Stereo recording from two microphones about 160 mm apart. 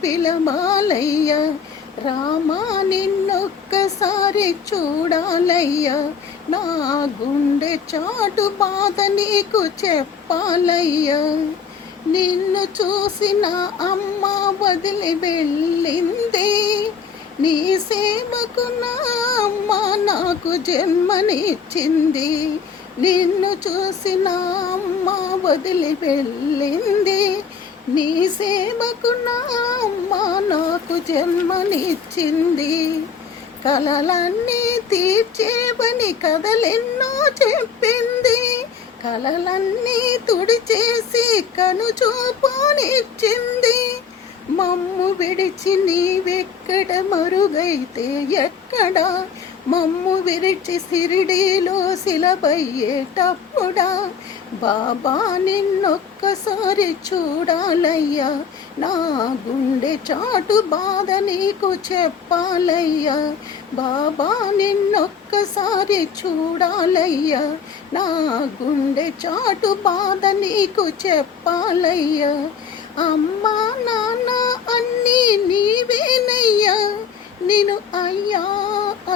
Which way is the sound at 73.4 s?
25° left (ahead or behind).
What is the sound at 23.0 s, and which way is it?
Female singing, 25° left (ahead or behind).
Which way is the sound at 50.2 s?
20° left (ahead or behind).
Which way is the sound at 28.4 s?
25° left (ahead or behind).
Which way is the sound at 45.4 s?
20° left (ahead or behind).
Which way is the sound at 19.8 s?
20° left (ahead or behind).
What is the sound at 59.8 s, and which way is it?
Speech, 25° left (ahead or behind).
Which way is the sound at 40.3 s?
20° left (ahead or behind).